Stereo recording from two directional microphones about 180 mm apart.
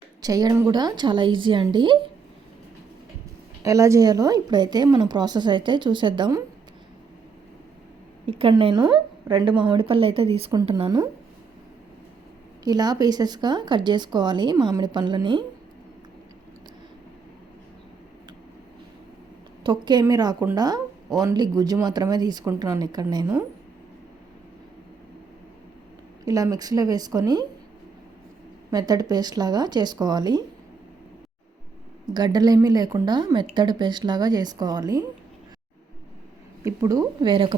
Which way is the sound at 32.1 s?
25° right (ahead or behind).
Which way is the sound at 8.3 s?
30° right (ahead or behind).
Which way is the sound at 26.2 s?
20° right (ahead or behind).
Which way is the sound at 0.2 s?
20° right (ahead or behind).